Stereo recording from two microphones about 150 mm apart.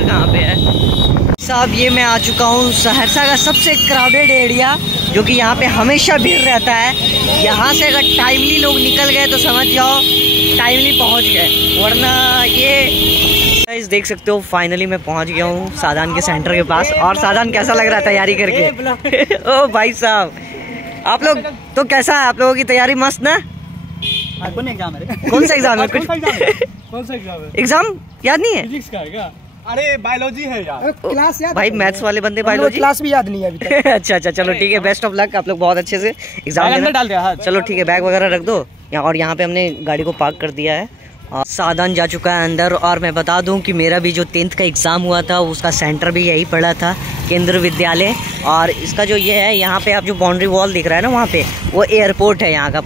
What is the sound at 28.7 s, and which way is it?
Speech, 40° left (ahead or behind).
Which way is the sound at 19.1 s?
10° right (ahead or behind).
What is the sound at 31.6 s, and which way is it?
A man's voice, 10° right (ahead or behind).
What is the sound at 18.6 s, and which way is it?
Speech, 35° left (ahead or behind).